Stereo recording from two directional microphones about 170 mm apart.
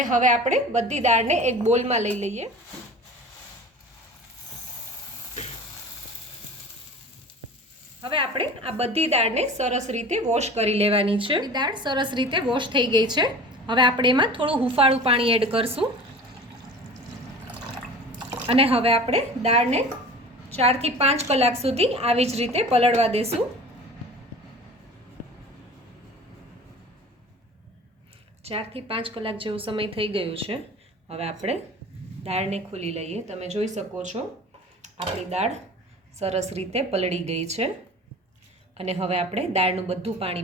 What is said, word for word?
હવે આપણે બધી દાળને એક બોલમાં લઈ લઈએ. હવે આપણે આ બધી દાળને સરસ રીતે વોશ કરી લેવાની છે. દાળ સરસ રીતે વોશ થઈ ગઈ છે. હવે આપણે એમાં થોડું હુંફાળું પાણી એડ કરશું અને હવે આપણે દાળને ચારથી પાંચ કલાક સુધી આવી જ રીતે પલળવા દેશું. ચારથી પાંચ કલાક જેવો સમય થઈ ગયો છે. હવે આપણે દાળને ખોલી લઈએ. તમે જોઈ શકો છો આપણી દાળ સરસ રીતે પલળી ગઈ છે અને હવે આપણે દાળનું બધું પાણી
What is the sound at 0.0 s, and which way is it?
A woman's voice, 50° right (ahead or behind).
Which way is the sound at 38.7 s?
35° right (ahead or behind).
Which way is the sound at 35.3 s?
40° right (ahead or behind).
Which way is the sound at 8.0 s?
30° right (ahead or behind).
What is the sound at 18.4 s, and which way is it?
A woman's voice, 35° right (ahead or behind).